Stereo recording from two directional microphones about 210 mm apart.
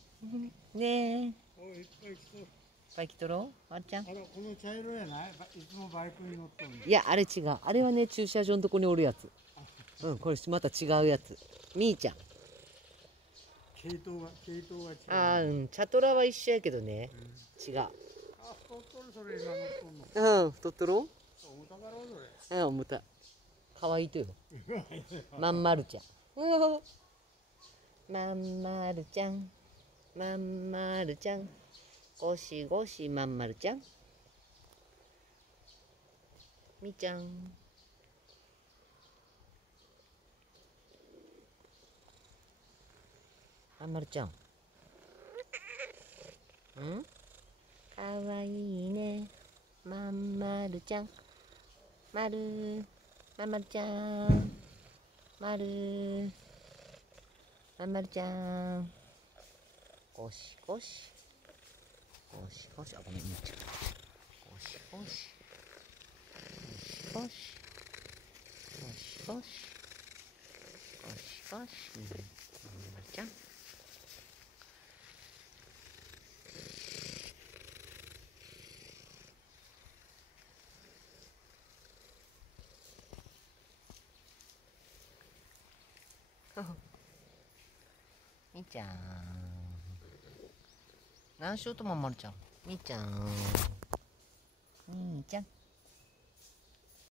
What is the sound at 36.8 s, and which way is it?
Speech, 35° right (ahead or behind).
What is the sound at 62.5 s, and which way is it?
Speech, 20° right (ahead or behind).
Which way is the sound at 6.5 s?
10° right (ahead or behind).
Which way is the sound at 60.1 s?
25° right (ahead or behind).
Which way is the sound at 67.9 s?
10° right (ahead or behind).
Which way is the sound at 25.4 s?
25° right (ahead or behind).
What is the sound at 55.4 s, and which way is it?
Speech, 25° right (ahead or behind).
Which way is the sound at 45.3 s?
10° right (ahead or behind).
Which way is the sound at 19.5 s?
20° right (ahead or behind).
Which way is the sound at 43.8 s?
25° right (ahead or behind).